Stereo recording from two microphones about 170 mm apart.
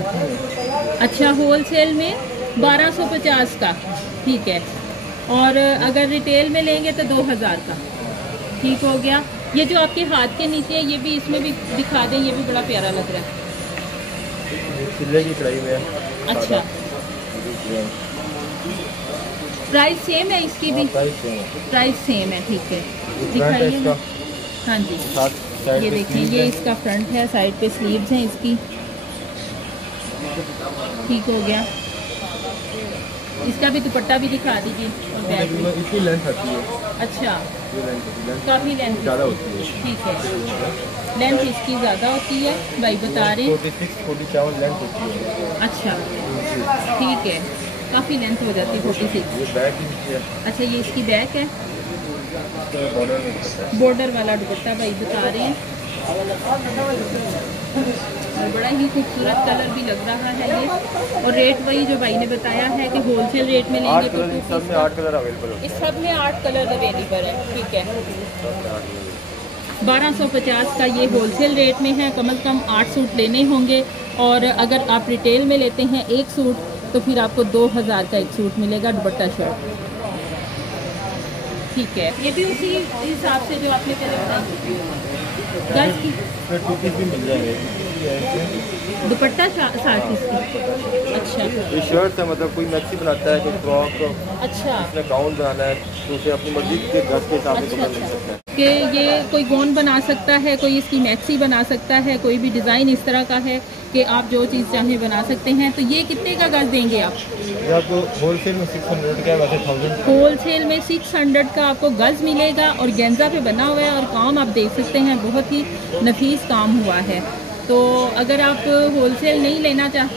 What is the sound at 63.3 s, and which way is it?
A woman's voice, 40° right (ahead or behind).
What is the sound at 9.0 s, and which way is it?
Speech, 45° right (ahead or behind).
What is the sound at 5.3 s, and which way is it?
Speech, 40° right (ahead or behind).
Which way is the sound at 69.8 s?
40° right (ahead or behind).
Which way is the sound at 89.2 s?
50° right (ahead or behind).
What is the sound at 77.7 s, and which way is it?
Speech, 30° right (ahead or behind).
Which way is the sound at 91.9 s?
15° left (ahead or behind).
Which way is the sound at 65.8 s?
20° right (ahead or behind).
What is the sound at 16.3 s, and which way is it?
Speech, 40° right (ahead or behind).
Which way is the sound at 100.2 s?
30° right (ahead or behind).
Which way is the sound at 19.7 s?
50° right (ahead or behind).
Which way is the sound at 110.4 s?
30° right (ahead or behind).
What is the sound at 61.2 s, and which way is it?
A woman's voice, 55° right (ahead or behind).